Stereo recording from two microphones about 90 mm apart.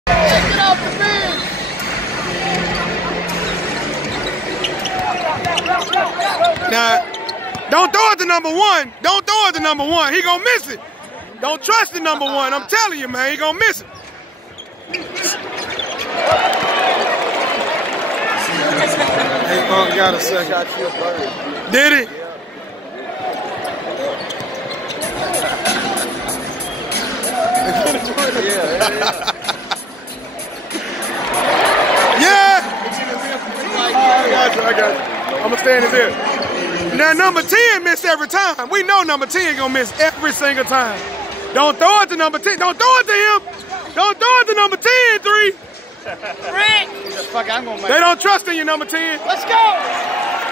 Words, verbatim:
Take it off the bench. Now, don't throw it to number one. Don't throw it to number one. He gonna miss it. Don't trust the number one. I'm telling you, man, he gonna miss it. Hey, Unc got a second. Did he? Yeah, yeah, yeah. I got you, I got you. I'm gonna stay in his ear. Now number ten missed every time. We know number ten gonna miss every single time. Don't throw it to number ten. Don't throw it to him. Don't throw it to number ten, three. Rick. Fuck, I'm gonna make they don't trust in you, number ten. Let's go.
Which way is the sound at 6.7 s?
10° left (ahead or behind).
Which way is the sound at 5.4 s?
Centre (ahead or behind).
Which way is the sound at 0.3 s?
10° right (ahead or behind).